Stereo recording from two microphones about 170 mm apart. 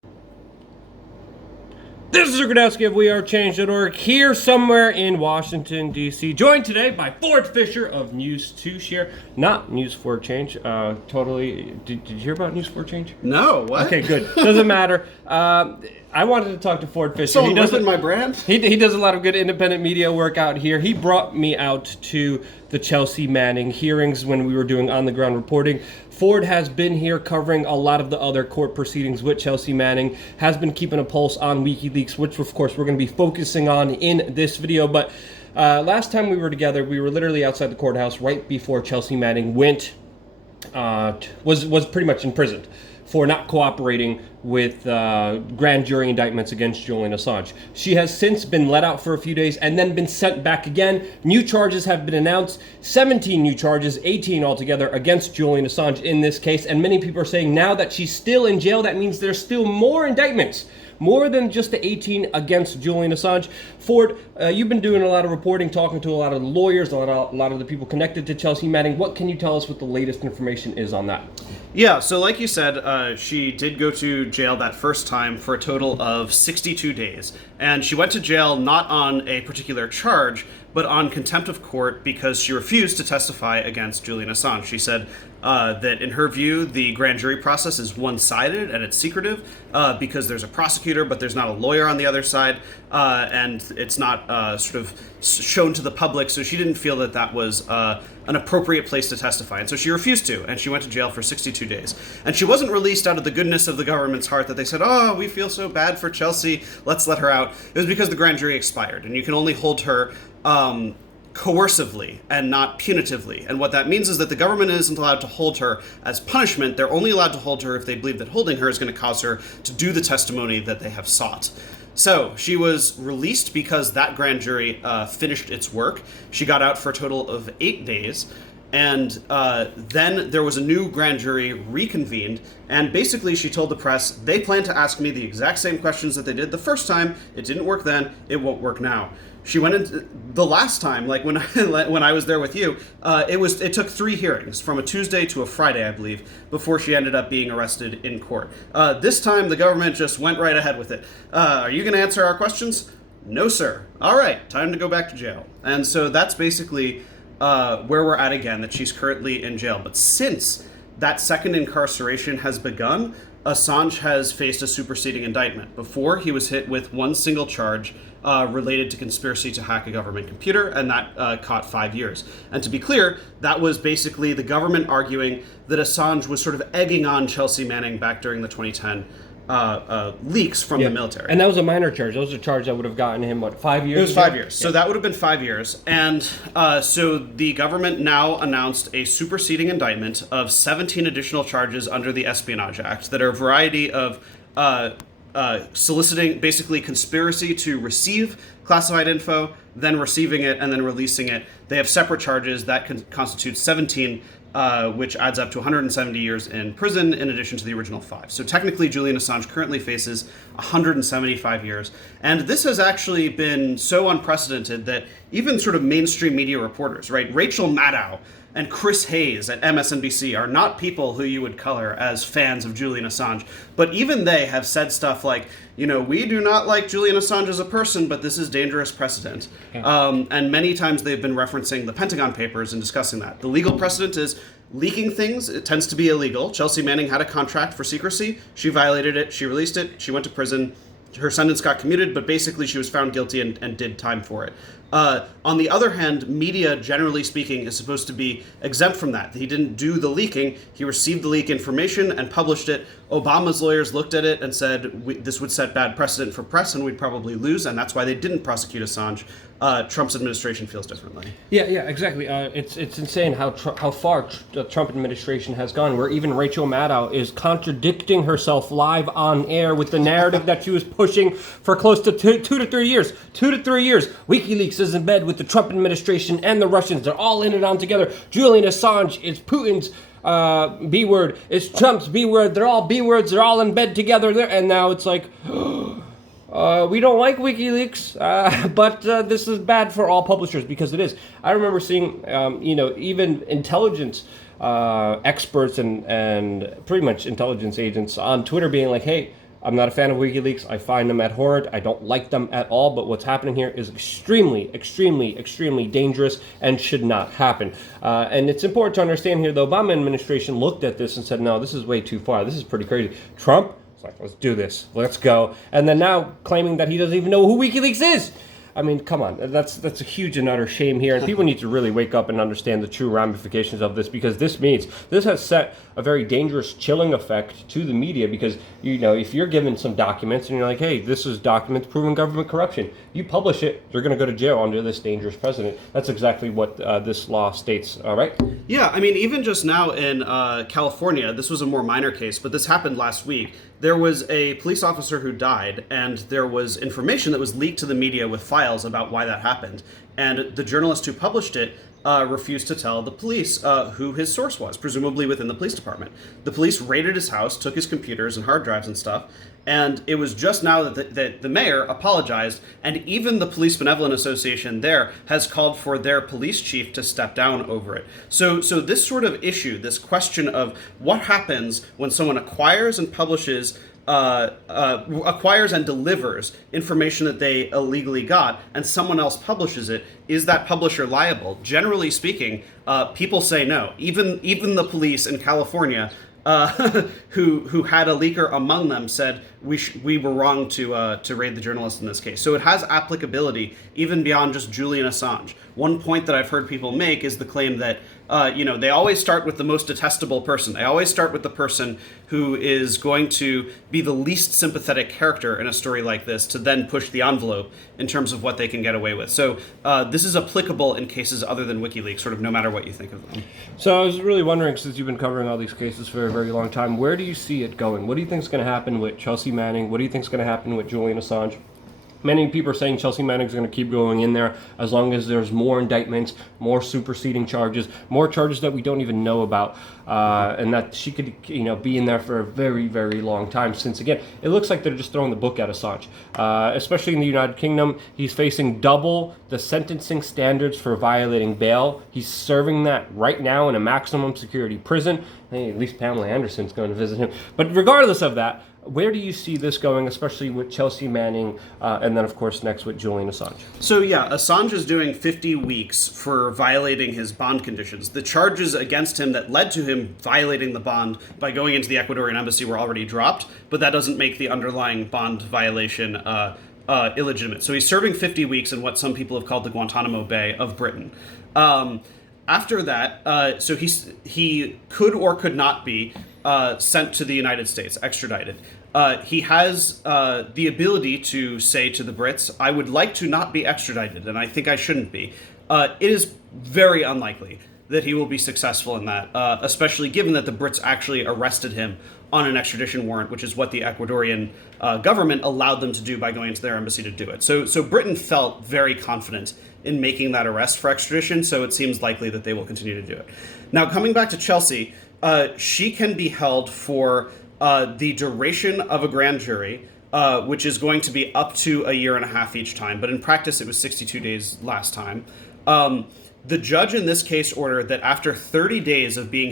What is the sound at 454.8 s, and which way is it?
Speech, 20° right (ahead or behind).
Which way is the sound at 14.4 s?
10° right (ahead or behind).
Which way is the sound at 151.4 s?
10° right (ahead or behind).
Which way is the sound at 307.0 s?
15° right (ahead or behind).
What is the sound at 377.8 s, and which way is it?
Speech, 15° right (ahead or behind).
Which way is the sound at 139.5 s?
15° right (ahead or behind).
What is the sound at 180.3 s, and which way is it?
Speech, 20° right (ahead or behind).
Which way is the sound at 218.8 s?
10° right (ahead or behind).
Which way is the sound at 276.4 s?
10° right (ahead or behind).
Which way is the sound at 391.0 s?
10° right (ahead or behind).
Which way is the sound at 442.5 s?
5° right (ahead or behind).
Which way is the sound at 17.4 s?
10° right (ahead or behind).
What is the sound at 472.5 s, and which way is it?
Speech, 10° right (ahead or behind).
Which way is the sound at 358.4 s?
75° left (ahead or behind).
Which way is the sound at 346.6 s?
20° right (ahead or behind).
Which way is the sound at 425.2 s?
5° right (ahead or behind).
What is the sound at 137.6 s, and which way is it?
Speech, 15° right (ahead or behind).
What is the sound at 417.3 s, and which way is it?
Speech, 5° right (ahead or behind).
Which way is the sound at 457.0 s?
20° right (ahead or behind).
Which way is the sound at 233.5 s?
Centre (ahead or behind).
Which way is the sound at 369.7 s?
75° left (ahead or behind).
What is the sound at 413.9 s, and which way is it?
Speech, 5° right (ahead or behind).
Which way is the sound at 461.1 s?
10° right (ahead or behind).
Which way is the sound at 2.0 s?
5° right (ahead or behind).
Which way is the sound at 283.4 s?
10° right (ahead or behind).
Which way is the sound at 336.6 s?
10° right (ahead or behind).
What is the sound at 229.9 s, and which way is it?
Speech, 10° right (ahead or behind).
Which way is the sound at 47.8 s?
5° right (ahead or behind).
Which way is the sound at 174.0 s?
25° right (ahead or behind).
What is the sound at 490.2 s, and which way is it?
Speech, 10° right (ahead or behind).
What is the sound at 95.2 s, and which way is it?
A man's voice, 15° right (ahead or behind).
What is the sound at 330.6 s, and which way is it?
Speech, 10° right (ahead or behind).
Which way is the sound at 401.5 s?
10° right (ahead or behind).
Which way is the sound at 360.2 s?
20° right (ahead or behind).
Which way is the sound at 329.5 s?
5° right (ahead or behind).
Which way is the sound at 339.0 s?
5° left (ahead or behind).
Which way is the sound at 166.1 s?
10° right (ahead or behind).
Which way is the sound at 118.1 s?
20° right (ahead or behind).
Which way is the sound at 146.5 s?
30° right (ahead or behind).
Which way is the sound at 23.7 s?
10° right (ahead or behind).